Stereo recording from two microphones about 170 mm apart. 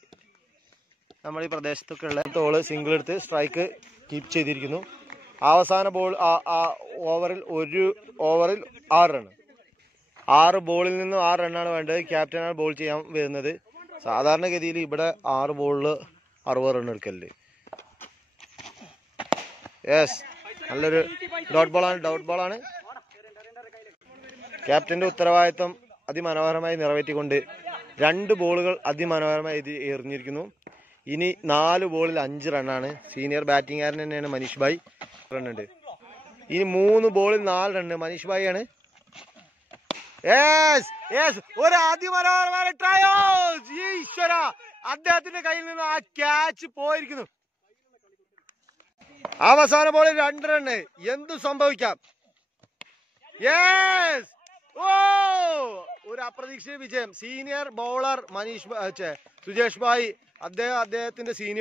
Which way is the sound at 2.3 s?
15° right (ahead or behind).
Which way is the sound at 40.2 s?
15° right (ahead or behind).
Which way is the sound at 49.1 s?
5° right (ahead or behind).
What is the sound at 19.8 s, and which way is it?
Speech, 5° right (ahead or behind).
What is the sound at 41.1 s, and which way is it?
Speech, 10° right (ahead or behind).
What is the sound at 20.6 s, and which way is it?
A man's voice, 10° right (ahead or behind).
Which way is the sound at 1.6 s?
5° right (ahead or behind).